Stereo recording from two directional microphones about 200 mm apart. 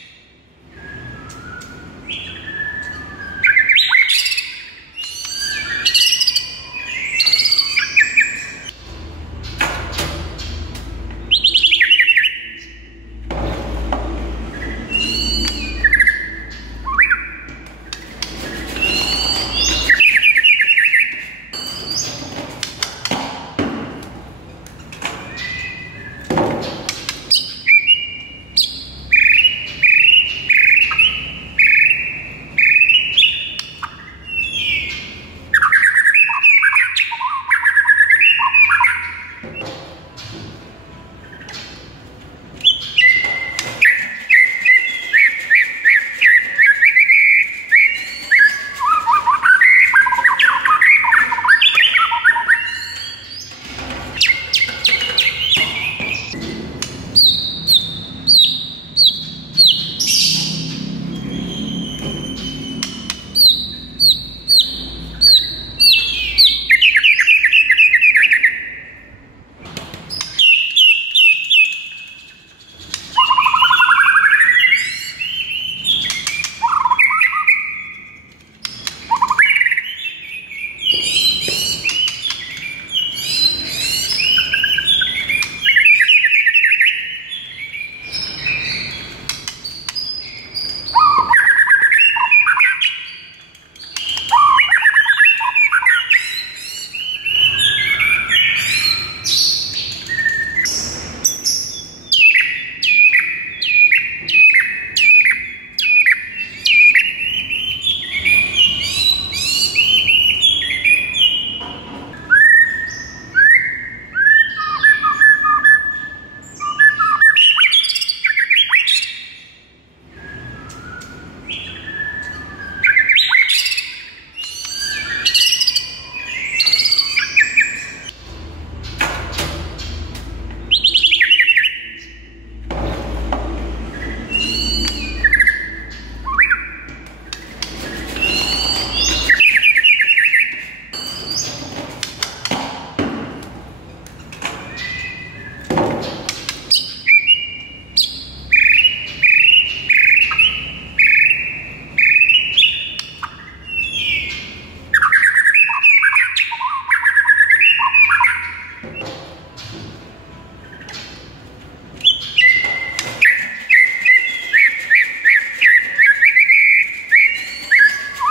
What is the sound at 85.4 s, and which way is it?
Bird, 5° right (ahead or behind).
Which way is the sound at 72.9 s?
10° right (ahead or behind).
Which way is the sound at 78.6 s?
10° right (ahead or behind).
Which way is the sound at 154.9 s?
10° right (ahead or behind).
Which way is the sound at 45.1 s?
5° right (ahead or behind).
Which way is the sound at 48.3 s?
5° right (ahead or behind).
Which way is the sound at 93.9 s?
10° right (ahead or behind).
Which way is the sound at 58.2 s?
5° right (ahead or behind).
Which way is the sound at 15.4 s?
10° right (ahead or behind).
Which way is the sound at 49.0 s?
Centre (ahead or behind).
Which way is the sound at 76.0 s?
10° right (ahead or behind).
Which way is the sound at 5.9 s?
5° right (ahead or behind).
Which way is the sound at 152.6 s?
5° right (ahead or behind).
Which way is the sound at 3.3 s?
10° right (ahead or behind).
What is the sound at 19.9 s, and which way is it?
Bird, 10° right (ahead or behind).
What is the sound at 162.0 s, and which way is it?
Bird, 5° right (ahead or behind).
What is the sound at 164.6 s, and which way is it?
Whistling, 5° right (ahead or behind).